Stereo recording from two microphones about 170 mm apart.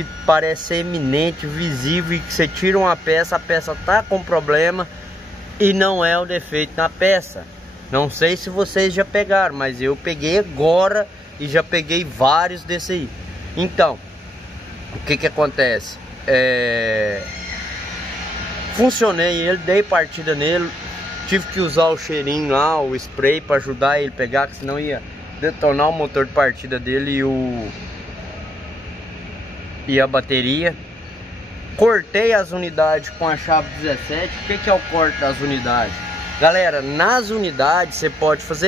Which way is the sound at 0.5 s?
25° right (ahead or behind).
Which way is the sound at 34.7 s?
25° left (ahead or behind).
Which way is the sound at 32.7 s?
10° left (ahead or behind).